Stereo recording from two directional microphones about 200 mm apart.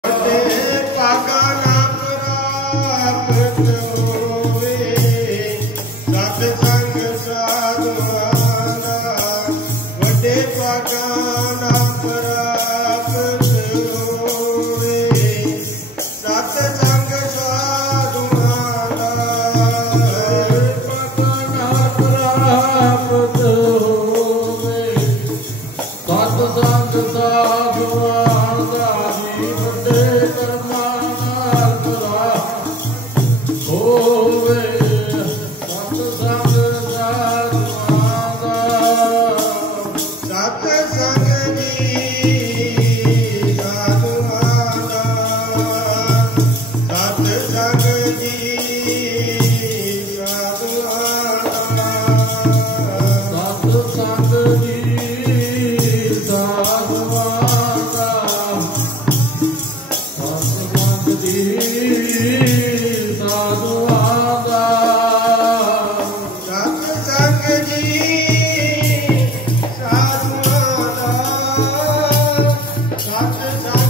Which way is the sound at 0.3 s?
50° left (ahead or behind).